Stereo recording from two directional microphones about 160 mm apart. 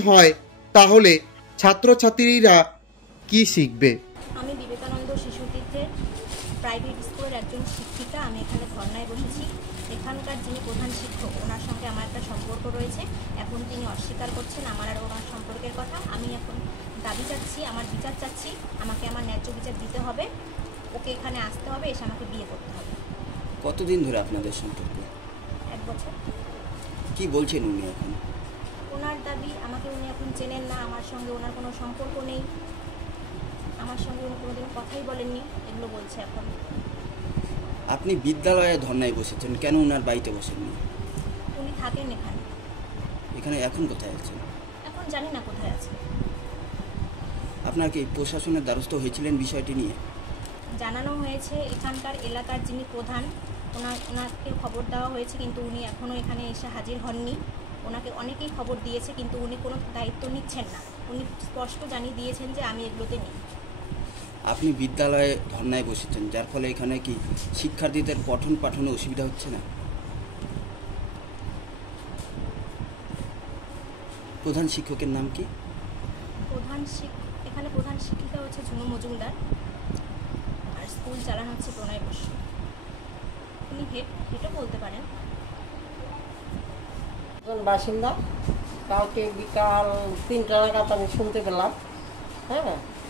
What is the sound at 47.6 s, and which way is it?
Speech, 85° right.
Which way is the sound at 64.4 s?
80° right.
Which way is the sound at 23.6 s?
85° right.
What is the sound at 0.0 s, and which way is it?
Speech, 60° left (ahead or behind).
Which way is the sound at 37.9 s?
85° right.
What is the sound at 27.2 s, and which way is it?
Speech, 90° right.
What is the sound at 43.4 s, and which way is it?
Speech, 80° right.